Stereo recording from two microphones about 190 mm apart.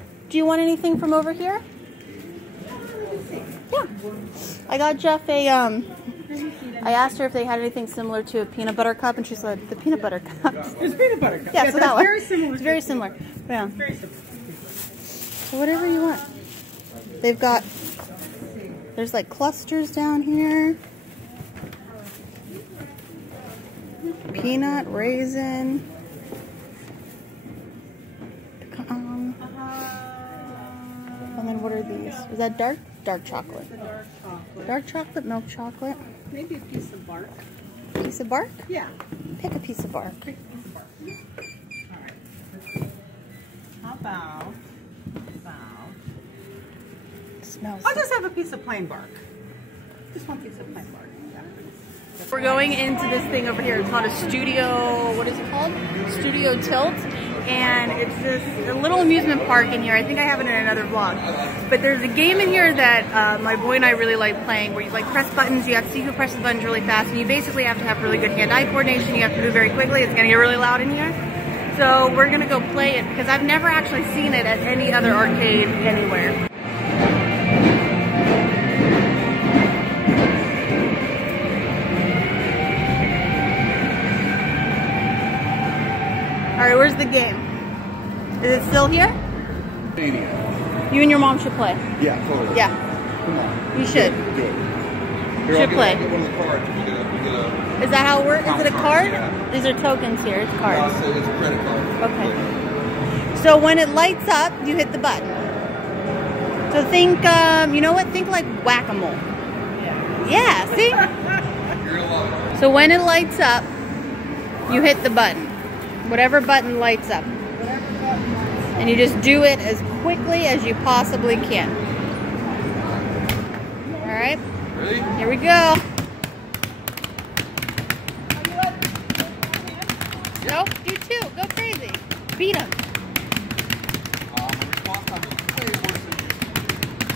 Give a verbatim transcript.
Do you want anything from over here? Yeah. I got Jeff a, um, I asked her if they had anything similar to a peanut butter cup, and she said, the peanut butter cup. It's peanut butter cup. Yeah, yeah, so that one. Very similar. It's very similar. Yeah. It's very similar. So whatever you want. They've got, there's like clusters down here. Peanut, raisin. Um, and then what are these? Is that dark? Dark chocolate. Dark chocolate. Dark chocolate, milk chocolate. Maybe a piece of bark. Piece of bark? Yeah. Pick a piece of bark. Pick a piece of bark. All right. How about, about... It smells. I'll just have a piece of plain bark. Just one piece of plain bark. We're going into this thing over here. It's called a studio, what is it called? Studio Tilt. And it's this a little amusement park in here. I think I have it in another vlog. But there's a game in here that uh, my boy and I really like playing, where you like press buttons, you have to see who presses buttons really fast, and you basically have to have really good hand-eye coordination. You have to move very quickly. It's gonna get really loud in here. So we're gonna go play it, because I've never actually seen it at any other arcade anywhere. Alright, where's the game? Is it still here? Mania. You and your mom should play. Yeah, totally. Yeah. Come on. You should. Do it. Here, should play. Get one of the cards. We get a, we get a, is that how it works? Is it a card? Yeah. These are tokens here. It's cards. No, it's a credit card. Okay. Yeah. So when it lights up, you hit the button. So think, um, you know what? Think like whack-a-mole. Yeah. Yeah, see? You're gonna love it. So when it lights up, you hit the button. Whatever button lights up. And you just do it as quickly as you possibly can. Alright? Ready? Here we go. Nope, do two. Go crazy. Beat them.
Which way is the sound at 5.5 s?
10° left (ahead or behind).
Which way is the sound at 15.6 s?
20° left (ahead or behind).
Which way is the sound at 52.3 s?
Centre (ahead or behind).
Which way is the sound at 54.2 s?
Centre (ahead or behind).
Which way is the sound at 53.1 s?
10° left (ahead or behind).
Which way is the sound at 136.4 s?
10° right (ahead or behind).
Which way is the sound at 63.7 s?
Centre (ahead or behind).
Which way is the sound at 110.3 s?
Centre (ahead or behind).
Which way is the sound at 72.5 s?
Centre (ahead or behind).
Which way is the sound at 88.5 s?
20° left (ahead or behind).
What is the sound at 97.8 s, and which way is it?
Speech, 5° left (ahead or behind).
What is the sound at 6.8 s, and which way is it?
A woman's voice, 5° right (ahead or behind).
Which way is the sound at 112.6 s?
Centre (ahead or behind).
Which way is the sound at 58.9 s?
Centre (ahead or behind).